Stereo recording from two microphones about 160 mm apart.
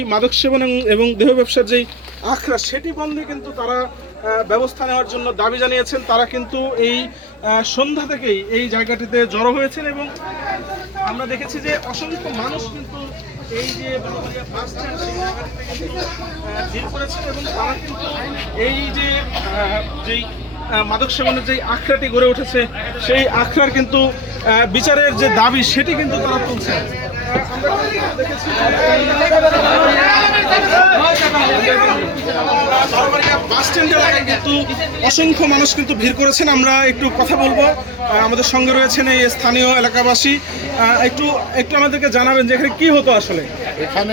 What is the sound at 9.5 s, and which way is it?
Speech, 10° left (ahead or behind).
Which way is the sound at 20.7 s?
20° left (ahead or behind).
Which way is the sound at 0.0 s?
80° right.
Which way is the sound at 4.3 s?
30° left (ahead or behind).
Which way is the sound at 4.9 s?
60° left (ahead or behind).